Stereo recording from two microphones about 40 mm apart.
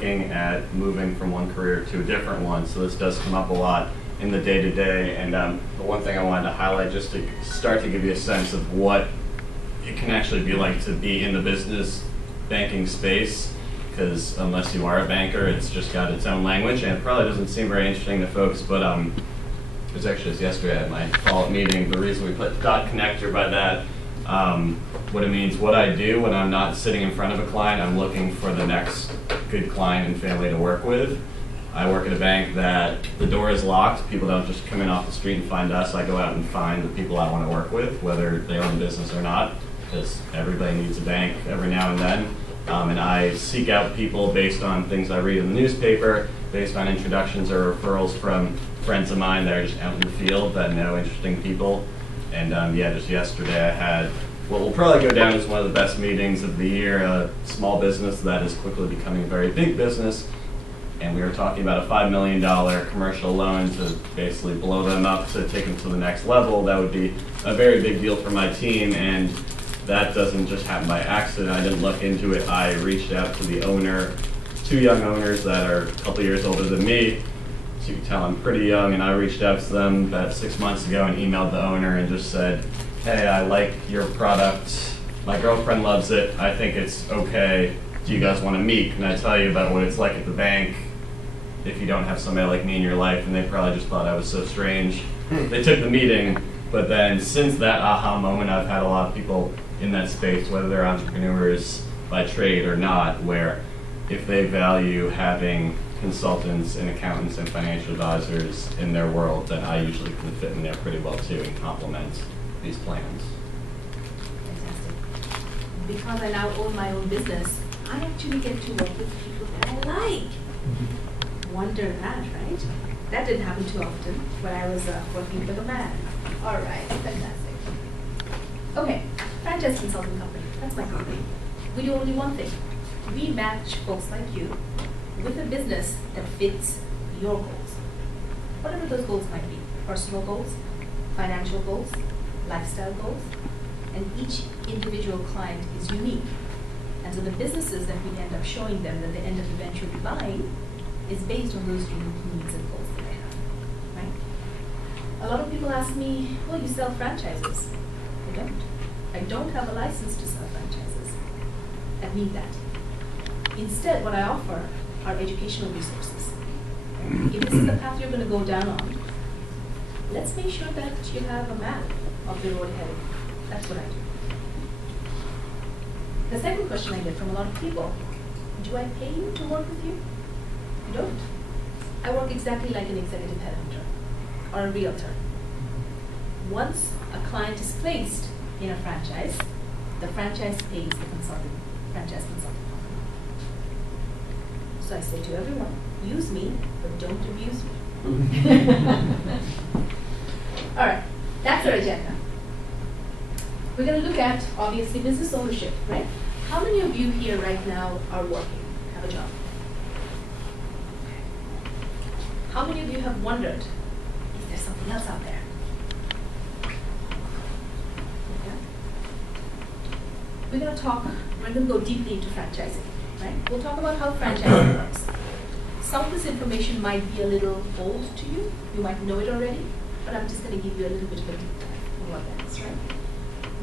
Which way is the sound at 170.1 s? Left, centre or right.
Centre.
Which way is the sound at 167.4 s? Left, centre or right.
Centre.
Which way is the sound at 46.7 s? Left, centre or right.
Centre.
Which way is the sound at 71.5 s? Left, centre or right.
Left.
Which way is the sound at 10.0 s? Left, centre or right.
Centre.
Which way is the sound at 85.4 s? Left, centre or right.
Centre.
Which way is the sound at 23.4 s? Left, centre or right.
Centre.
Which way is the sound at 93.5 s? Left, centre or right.
Centre.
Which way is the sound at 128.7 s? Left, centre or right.
Centre.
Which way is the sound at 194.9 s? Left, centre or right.
Centre.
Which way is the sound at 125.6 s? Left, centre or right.
Centre.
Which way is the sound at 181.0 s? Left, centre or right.
Centre.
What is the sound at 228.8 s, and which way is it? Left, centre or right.
A woman's voice, centre.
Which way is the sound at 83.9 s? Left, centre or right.
Left.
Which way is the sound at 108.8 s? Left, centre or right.
Centre.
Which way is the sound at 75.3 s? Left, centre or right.
Left.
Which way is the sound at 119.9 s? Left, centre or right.
Centre.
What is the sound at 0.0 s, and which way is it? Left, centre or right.
Speech, centre.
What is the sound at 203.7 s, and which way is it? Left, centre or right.
A woman's voice, centre.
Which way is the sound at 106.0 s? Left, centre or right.
Centre.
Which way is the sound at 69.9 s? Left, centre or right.
Centre.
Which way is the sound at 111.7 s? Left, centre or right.
Centre.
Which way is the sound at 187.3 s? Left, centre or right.
Centre.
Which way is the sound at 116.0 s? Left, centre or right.
Centre.